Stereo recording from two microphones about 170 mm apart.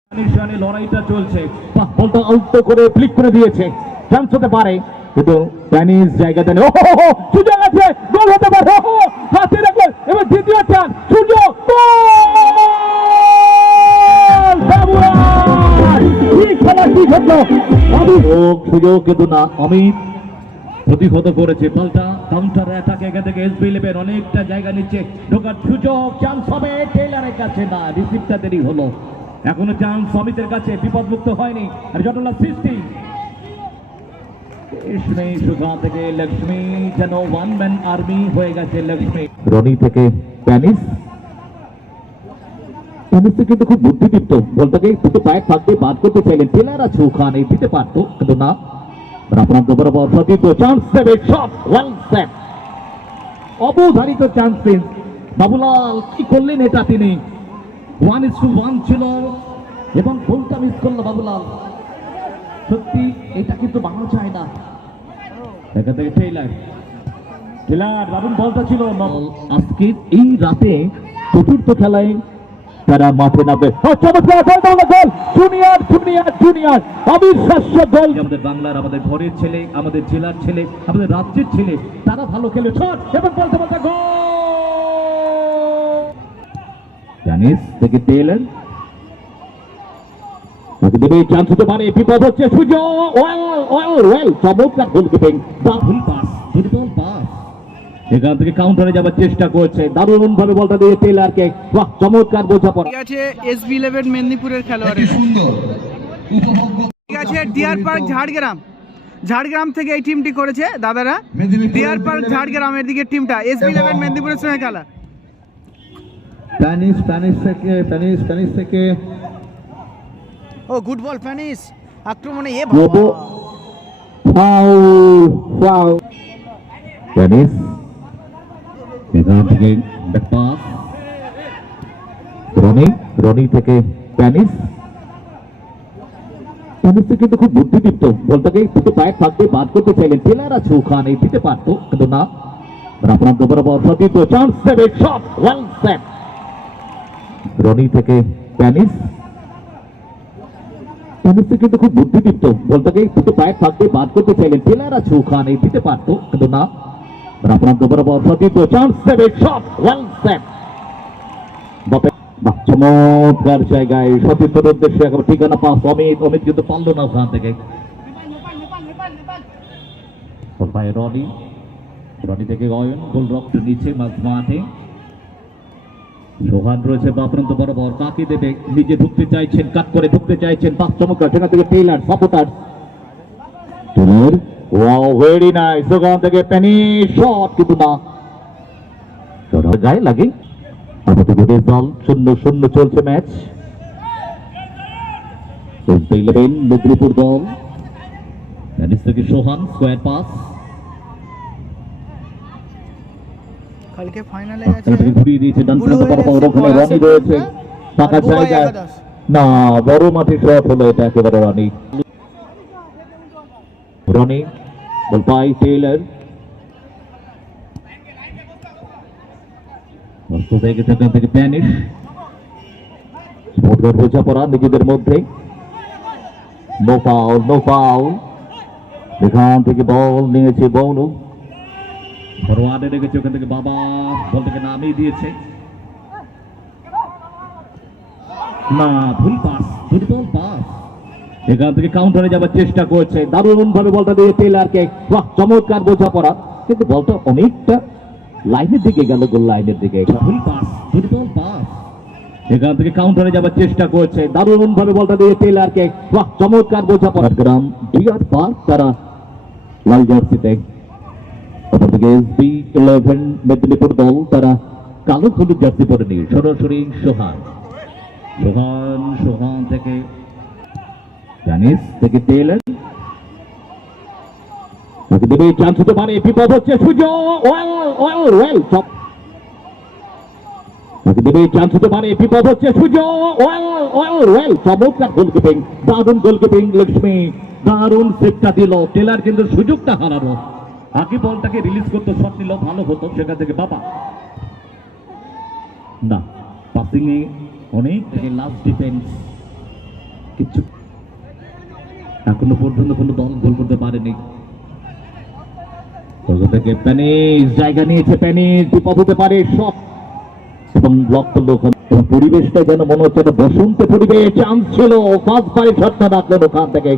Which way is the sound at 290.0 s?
40° right (ahead or behind).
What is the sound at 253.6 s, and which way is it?
A man's voice, 75° right (ahead or behind).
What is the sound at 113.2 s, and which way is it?
Speech, centre (ahead or behind).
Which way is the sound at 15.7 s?
45° right (ahead or behind).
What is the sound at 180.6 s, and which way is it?
A man's voice, 60° right (ahead or behind).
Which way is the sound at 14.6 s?
5° right (ahead or behind).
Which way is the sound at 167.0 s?
35° right (ahead or behind).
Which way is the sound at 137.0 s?
Centre (ahead or behind).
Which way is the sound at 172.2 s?
30° right (ahead or behind).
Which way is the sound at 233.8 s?
40° right (ahead or behind).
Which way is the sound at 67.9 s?
30° right (ahead or behind).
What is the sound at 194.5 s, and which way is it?
Music, 50° left (ahead or behind).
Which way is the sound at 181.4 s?
55° right (ahead or behind).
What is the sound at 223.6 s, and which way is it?
A man's voice, 10° right (ahead or behind).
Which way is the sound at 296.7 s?
40° right (ahead or behind).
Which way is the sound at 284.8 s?
40° right (ahead or behind).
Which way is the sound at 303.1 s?
45° right (ahead or behind).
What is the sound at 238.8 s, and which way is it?
Speech, 50° right (ahead or behind).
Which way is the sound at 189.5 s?
Centre (ahead or behind).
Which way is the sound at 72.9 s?
Centre (ahead or behind).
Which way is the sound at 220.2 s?
65° right (ahead or behind).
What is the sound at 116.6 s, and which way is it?
Speech, 40° right (ahead or behind).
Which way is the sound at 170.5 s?
25° right (ahead or behind).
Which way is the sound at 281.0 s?
15° right (ahead or behind).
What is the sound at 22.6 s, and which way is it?
A man's voice, 45° right (ahead or behind).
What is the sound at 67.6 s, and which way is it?
Speech, 30° right (ahead or behind).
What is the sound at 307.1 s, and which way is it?
A man's voice, 30° right (ahead or behind).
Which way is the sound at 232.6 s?
50° right (ahead or behind).